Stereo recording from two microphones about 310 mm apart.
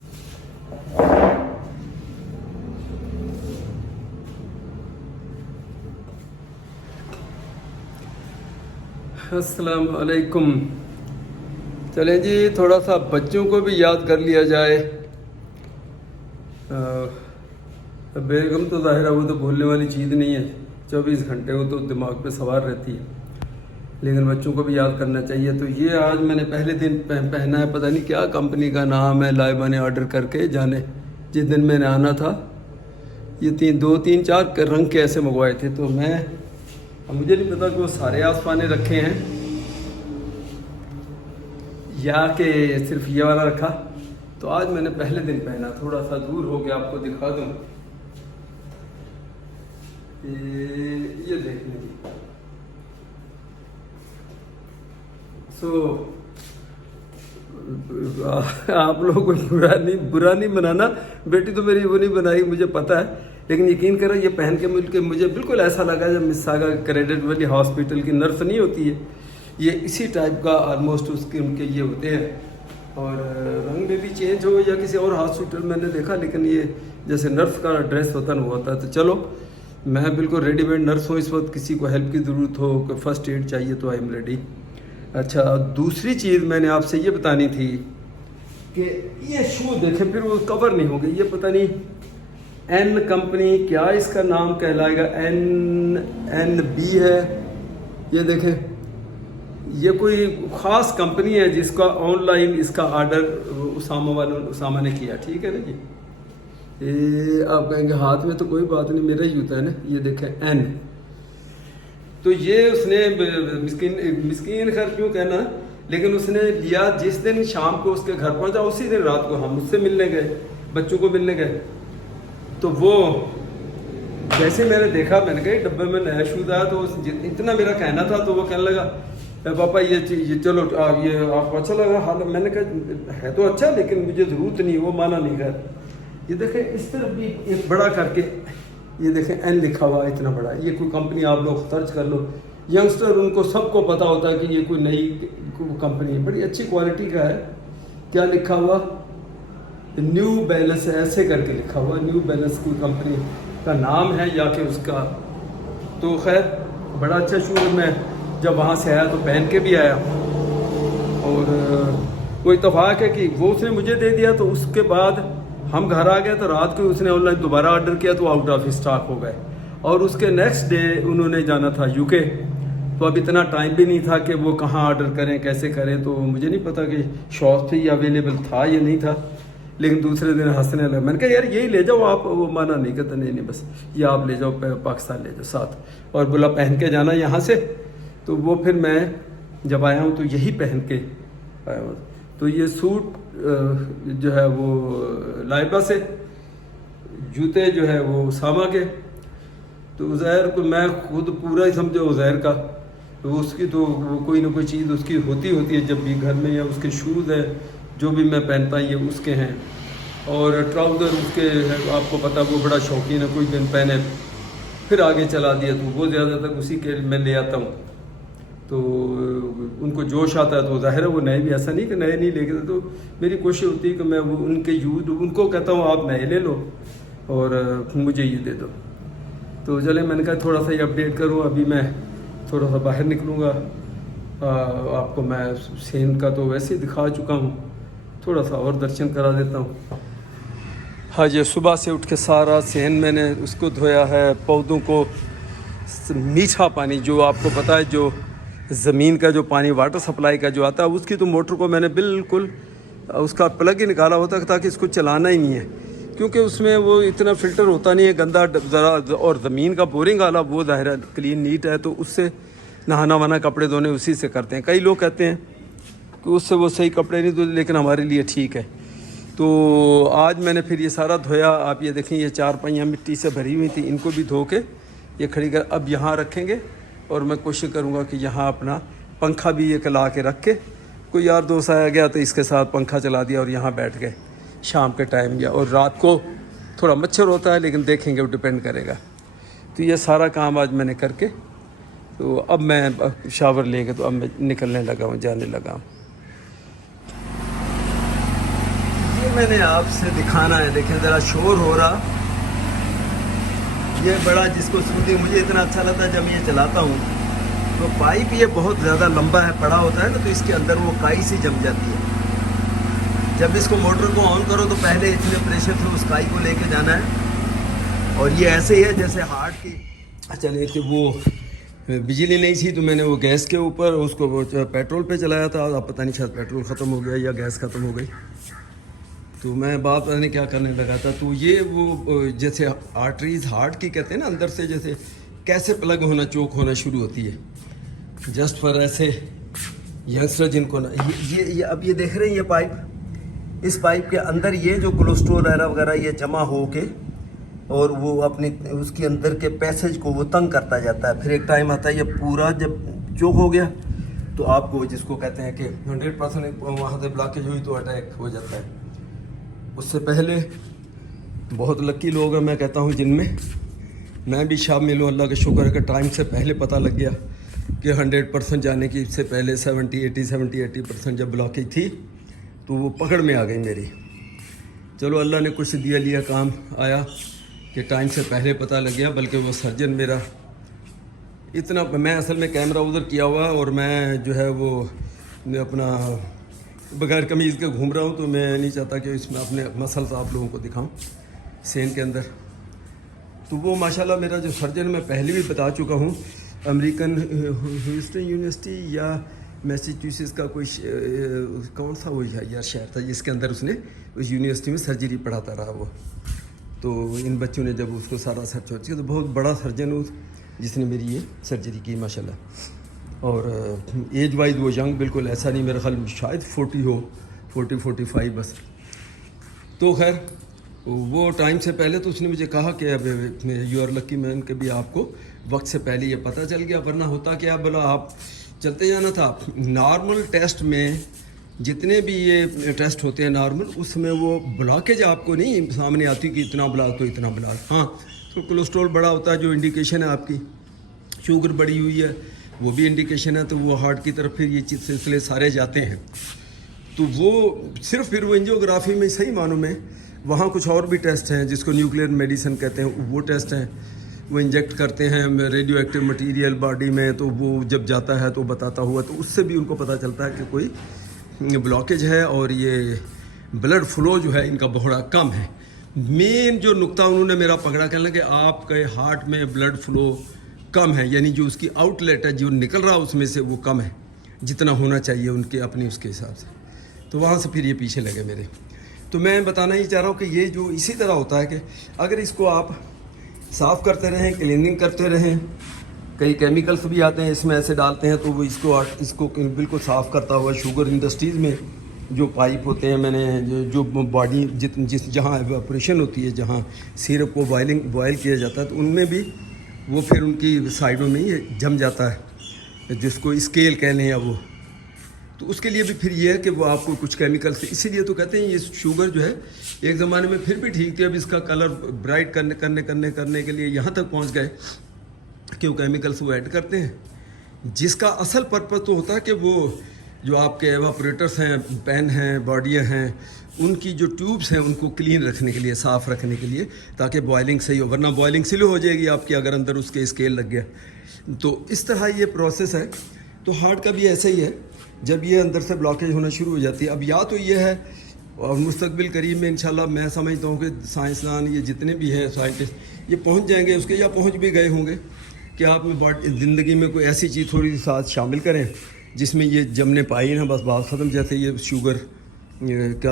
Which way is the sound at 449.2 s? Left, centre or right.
Right.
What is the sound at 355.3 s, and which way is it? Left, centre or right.
A man's voice, centre.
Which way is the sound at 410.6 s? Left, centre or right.
Centre.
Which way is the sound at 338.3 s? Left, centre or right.
Centre.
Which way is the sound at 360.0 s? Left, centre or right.
Centre.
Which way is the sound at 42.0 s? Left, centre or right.
Centre.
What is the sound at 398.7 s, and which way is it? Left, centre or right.
Speech, right.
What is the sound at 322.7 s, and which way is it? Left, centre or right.
A man's voice, right.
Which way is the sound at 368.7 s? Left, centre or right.
Centre.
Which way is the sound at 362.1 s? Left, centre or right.
Right.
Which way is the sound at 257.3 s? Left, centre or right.
Right.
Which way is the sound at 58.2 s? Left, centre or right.
Centre.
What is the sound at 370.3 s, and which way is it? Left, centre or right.
Speech, right.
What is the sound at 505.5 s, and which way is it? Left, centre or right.
A man's voice, centre.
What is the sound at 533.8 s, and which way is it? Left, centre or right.
A man's voice, centre.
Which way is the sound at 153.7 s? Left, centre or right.
Centre.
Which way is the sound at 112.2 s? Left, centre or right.
Centre.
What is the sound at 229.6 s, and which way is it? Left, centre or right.
A man's voice, centre.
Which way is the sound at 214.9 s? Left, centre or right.
Centre.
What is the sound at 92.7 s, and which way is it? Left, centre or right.
Speech, centre.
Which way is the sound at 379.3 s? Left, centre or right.
Right.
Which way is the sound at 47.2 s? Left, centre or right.
Centre.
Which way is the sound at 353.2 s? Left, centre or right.
Centre.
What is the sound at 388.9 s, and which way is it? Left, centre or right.
Speech, centre.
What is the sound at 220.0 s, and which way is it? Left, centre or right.
A man's voice, centre.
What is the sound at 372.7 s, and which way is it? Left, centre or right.
A man's voice, right.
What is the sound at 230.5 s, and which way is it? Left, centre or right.
A man's voice, centre.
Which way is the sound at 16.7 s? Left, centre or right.
Centre.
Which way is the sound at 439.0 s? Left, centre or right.
Centre.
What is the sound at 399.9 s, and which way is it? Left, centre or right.
Speech, centre.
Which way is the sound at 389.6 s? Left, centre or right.
Right.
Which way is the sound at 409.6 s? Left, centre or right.
Centre.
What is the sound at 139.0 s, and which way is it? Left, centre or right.
A man's voice, centre.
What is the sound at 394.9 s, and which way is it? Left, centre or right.
A man's voice, right.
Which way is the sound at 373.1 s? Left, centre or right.
Centre.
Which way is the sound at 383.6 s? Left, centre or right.
Centre.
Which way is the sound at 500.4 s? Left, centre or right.
Centre.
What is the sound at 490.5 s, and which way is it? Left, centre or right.
A man's voice, centre.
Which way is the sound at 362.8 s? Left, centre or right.
Centre.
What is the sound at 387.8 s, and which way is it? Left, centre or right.
A man's voice, right.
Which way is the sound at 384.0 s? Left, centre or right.
Right.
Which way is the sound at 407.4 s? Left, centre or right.
Centre.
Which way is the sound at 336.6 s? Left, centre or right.
Centre.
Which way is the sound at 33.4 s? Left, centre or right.
Centre.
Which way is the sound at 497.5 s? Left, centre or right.
Centre.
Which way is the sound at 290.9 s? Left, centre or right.
Right.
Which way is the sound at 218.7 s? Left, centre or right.
Centre.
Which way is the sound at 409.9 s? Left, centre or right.
Right.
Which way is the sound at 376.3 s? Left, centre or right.
Right.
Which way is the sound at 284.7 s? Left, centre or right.
Right.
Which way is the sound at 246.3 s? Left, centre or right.
Centre.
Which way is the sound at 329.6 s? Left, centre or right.
Centre.